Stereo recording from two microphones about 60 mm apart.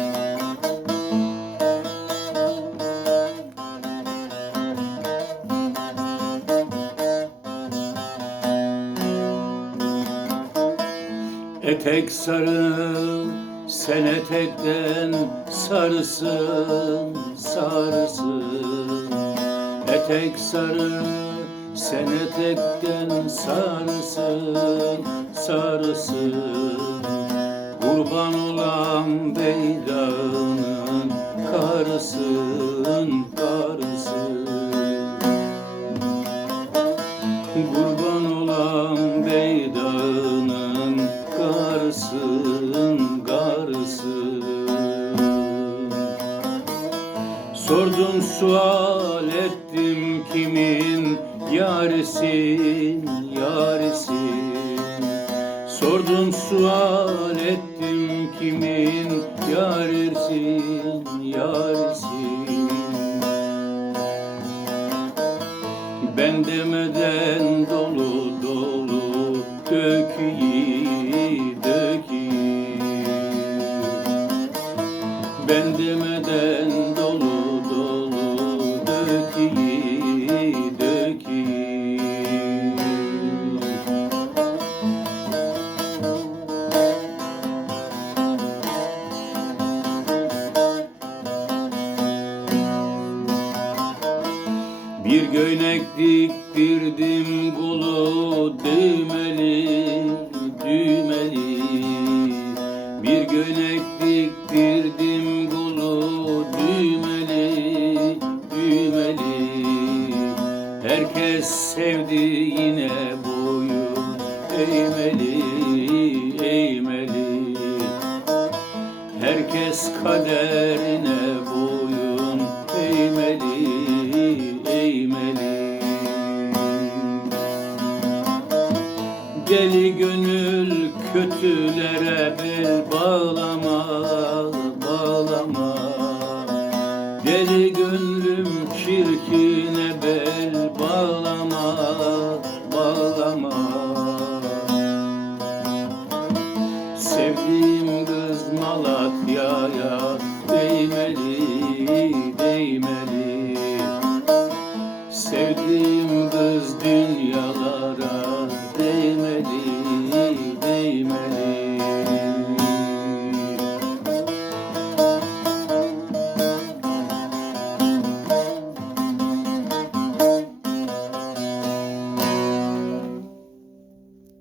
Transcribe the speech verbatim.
Etek sarı, sen etekten sarısın, sarısın. Etek sarı, sen etekten sarısın, sarısın. Kurban olan beydağının karısın, karısın. Kurban olan beydağının karısın, karısın. Sordum sual ettim kimin yarisin, yarisin. Sordum sual ettim kimin yarisin, yarisin. Ben demeden dolu dolu döküyü, döküyü. Ben demeden dolu dolu döküyü, döküyü. Bir göynek diktirdim kolu düğmeli, düğmeli. Bir göynek diktirdim kolu düğmeli, düğmeli. Herkes sevdiğine boyun eğmeli, eğmeli. Herkes kaderine boyun eğmeli, eğmeli. Deli gönül kötülere bel bağlama, bağlama. Deli gönlüm çirkine bel bağlama, bağlama. Sevdiğim kız Malatya'ya değmeli, değmeli. Sevdiğim kız dünyalara değmeli, değmeli.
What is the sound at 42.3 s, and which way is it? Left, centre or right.
Music, left.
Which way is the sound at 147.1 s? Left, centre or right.
Left.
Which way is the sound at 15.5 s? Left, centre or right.
Left.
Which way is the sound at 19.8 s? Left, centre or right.
Left.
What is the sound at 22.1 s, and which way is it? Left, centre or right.
Music, left.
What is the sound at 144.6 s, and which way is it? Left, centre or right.
Music, right.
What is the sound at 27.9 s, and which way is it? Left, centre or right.
Music, left.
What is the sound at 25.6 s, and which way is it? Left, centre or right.
Music, left.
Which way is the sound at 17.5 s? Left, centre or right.
Left.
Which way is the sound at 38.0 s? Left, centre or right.
Left.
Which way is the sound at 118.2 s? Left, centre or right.
Right.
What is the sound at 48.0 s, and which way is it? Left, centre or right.
Music, left.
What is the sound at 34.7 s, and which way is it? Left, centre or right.
Music, right.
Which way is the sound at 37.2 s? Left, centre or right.
Centre.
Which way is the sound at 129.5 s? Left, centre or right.
Left.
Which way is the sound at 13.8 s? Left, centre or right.
Left.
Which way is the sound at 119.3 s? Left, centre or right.
Left.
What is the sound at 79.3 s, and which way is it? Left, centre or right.
Music, left.